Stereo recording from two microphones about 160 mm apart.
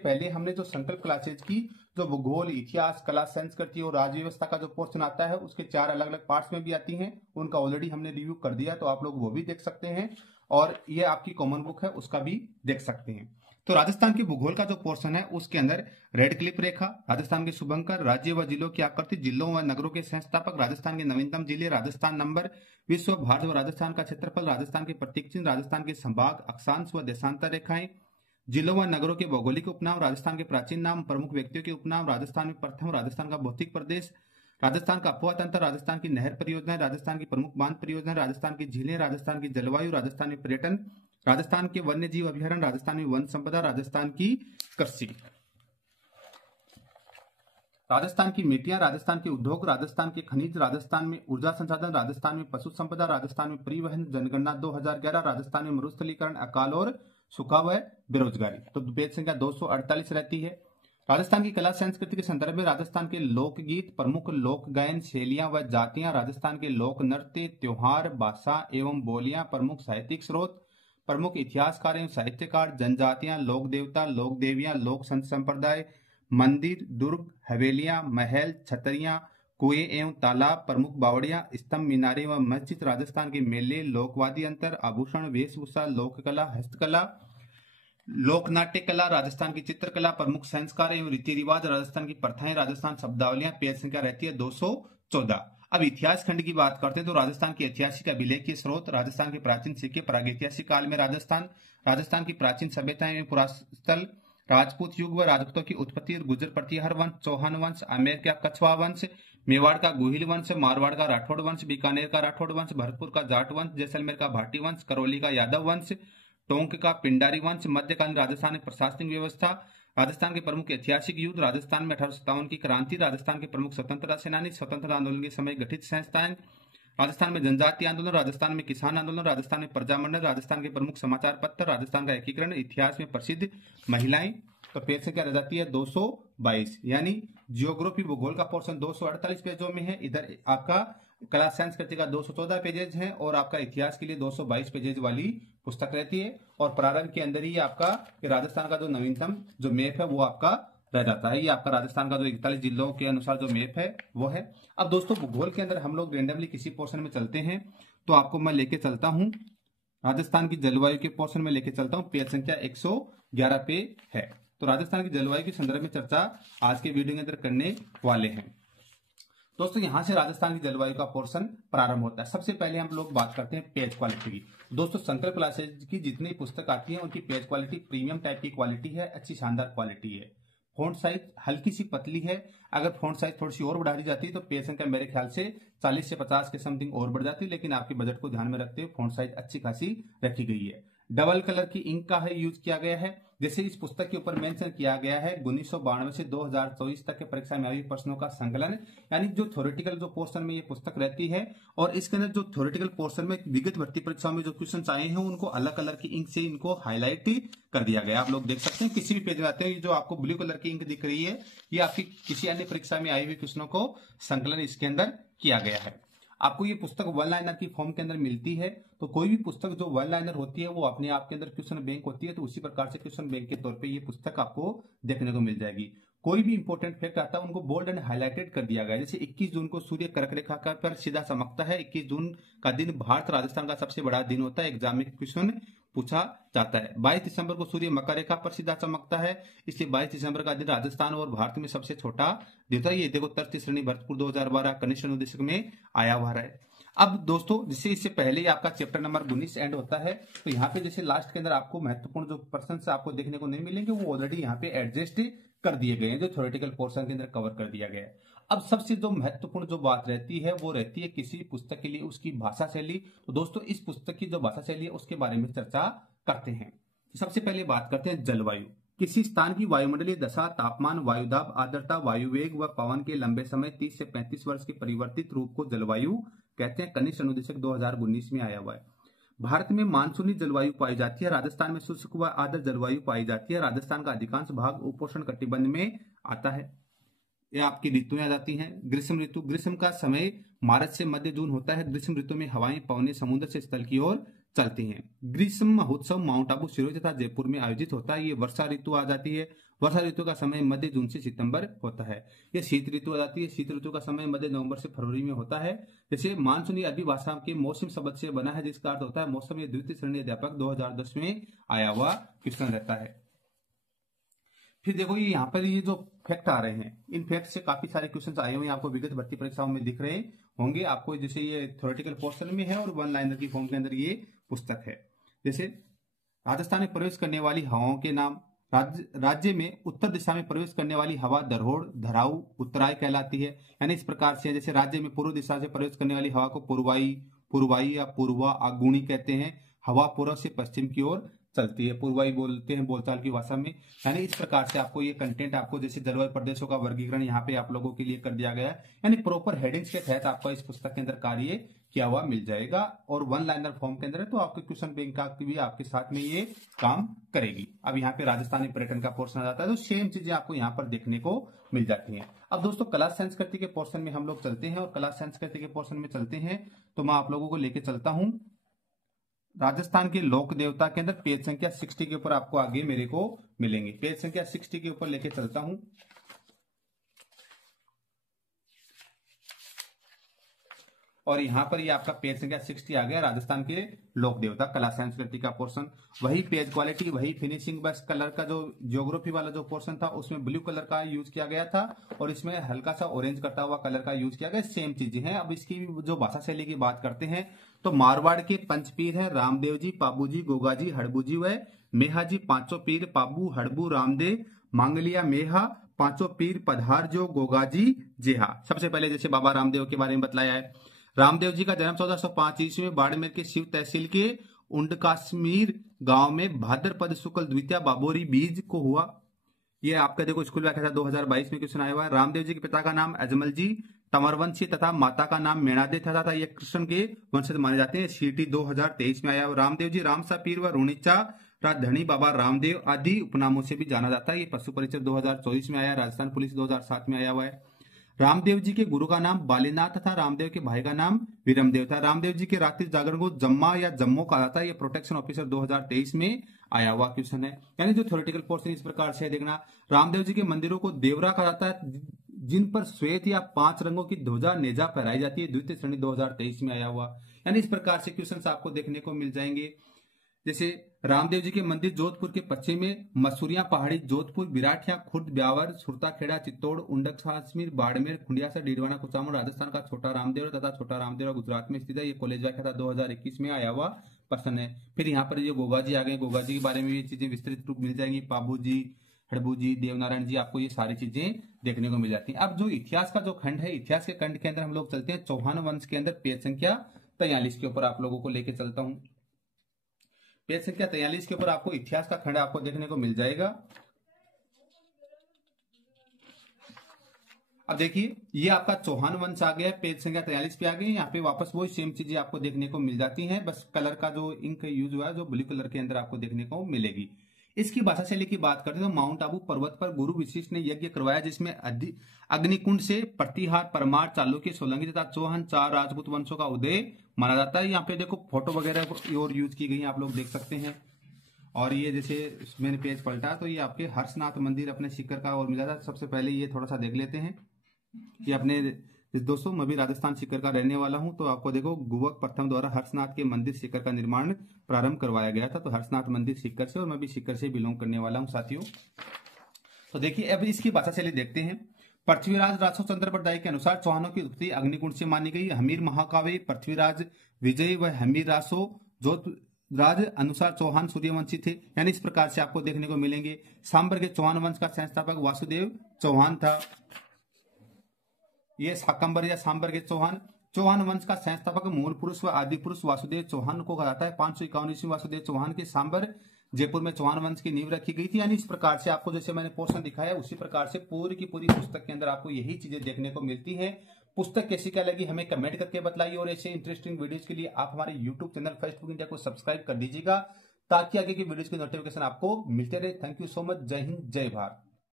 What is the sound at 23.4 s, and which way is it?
Speech, 55° right (ahead or behind).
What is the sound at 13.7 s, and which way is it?
Speech, 50° right (ahead or behind).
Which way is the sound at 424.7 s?
40° right (ahead or behind).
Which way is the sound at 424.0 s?
50° right (ahead or behind).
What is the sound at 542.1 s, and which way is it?
A man's voice, 40° right (ahead or behind).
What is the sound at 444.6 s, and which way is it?
Speech, 50° right (ahead or behind).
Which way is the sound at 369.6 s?
45° right (ahead or behind).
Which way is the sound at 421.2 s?
35° right (ahead or behind).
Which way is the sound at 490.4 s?
45° right (ahead or behind).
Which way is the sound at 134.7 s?
35° right (ahead or behind).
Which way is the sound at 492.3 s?
30° right (ahead or behind).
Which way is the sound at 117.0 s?
65° right (ahead or behind).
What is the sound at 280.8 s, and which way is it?
Speech, 35° right (ahead or behind).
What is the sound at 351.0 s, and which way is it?
Speech, 35° right (ahead or behind).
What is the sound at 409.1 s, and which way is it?
A man's voice, 35° right (ahead or behind).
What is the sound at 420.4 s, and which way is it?
A man's voice, 45° right (ahead or behind).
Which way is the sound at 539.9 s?
45° right (ahead or behind).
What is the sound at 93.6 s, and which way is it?
Speech, 45° right (ahead or behind).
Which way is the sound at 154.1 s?
35° right (ahead or behind).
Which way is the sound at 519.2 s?
45° right (ahead or behind).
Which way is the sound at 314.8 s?
45° right (ahead or behind).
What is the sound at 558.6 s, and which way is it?
Speech, 50° right (ahead or behind).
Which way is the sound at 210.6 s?
40° right (ahead or behind).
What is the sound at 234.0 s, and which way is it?
Speech, 40° right (ahead or behind).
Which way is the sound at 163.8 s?
45° right (ahead or behind).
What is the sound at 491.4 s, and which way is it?
Speech, 50° right (ahead or behind).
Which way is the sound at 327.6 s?
45° right (ahead or behind).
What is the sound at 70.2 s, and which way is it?
Speech, 40° right (ahead or behind).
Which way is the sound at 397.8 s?
30° right (ahead or behind).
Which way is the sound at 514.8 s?
40° right (ahead or behind).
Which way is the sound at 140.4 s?
40° right (ahead or behind).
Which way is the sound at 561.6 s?
45° right (ahead or behind).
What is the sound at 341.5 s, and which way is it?
Speech, 25° right (ahead or behind).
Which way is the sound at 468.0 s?
45° right (ahead or behind).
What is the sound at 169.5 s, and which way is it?
Speech, 30° right (ahead or behind).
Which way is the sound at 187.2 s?
30° right (ahead or behind).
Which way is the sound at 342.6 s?
45° right (ahead or behind).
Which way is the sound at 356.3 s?
45° right (ahead or behind).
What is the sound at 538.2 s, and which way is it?
Speech, 45° right (ahead or behind).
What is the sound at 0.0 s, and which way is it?
Speech, 30° right (ahead or behind).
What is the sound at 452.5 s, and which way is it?
Speech, 30° right (ahead or behind).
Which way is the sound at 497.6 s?
50° right (ahead or behind).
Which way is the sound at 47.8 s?
30° right (ahead or behind).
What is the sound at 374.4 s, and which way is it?
Speech, 40° right (ahead or behind).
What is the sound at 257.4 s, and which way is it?
Speech, 35° right (ahead or behind).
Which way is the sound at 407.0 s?
35° right (ahead or behind).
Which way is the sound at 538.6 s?
20° right (ahead or behind).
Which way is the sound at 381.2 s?
45° right (ahead or behind).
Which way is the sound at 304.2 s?
40° right (ahead or behind).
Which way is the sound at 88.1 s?
55° right (ahead or behind).